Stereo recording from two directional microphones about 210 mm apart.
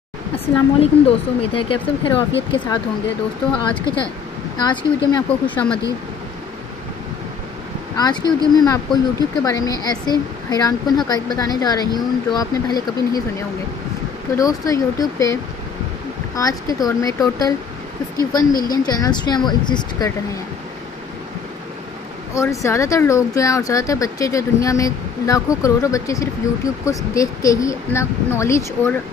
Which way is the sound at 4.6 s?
20° left (ahead or behind).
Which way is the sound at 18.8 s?
20° left (ahead or behind).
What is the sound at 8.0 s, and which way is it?
A woman's voice, 20° left (ahead or behind).